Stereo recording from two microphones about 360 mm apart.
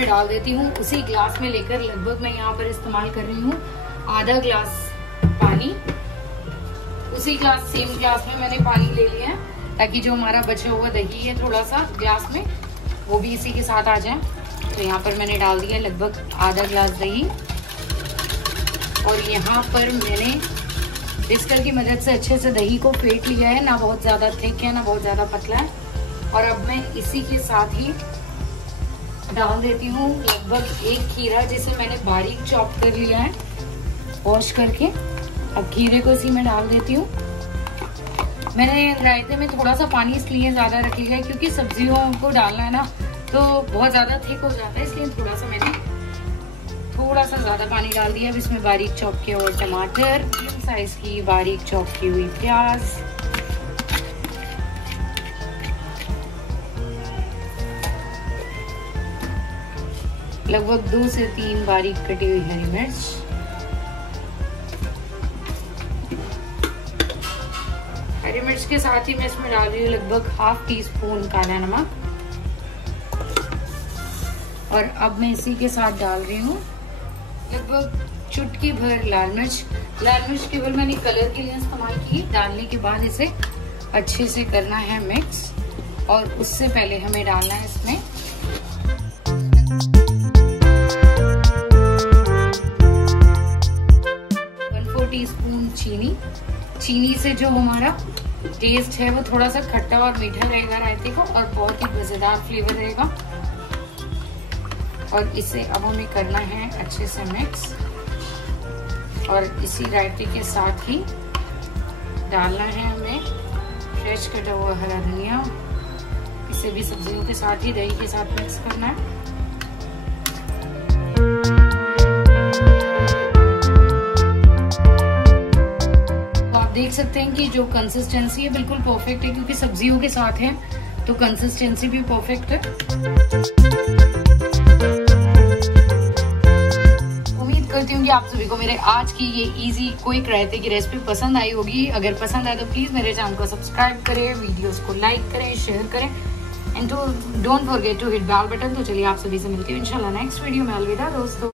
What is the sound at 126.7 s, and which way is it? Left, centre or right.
A woman's voice, left.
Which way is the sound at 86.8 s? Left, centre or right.
Left.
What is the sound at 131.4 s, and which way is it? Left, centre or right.
A woman's voice, left.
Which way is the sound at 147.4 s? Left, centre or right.
Centre.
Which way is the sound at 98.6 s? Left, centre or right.
Left.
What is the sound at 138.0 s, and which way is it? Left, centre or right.
A woman's voice, centre.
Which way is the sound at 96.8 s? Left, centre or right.
Left.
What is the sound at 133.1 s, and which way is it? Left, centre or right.
Music, centre.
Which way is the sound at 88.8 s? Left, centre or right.
Centre.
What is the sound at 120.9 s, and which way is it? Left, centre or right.
Music, centre.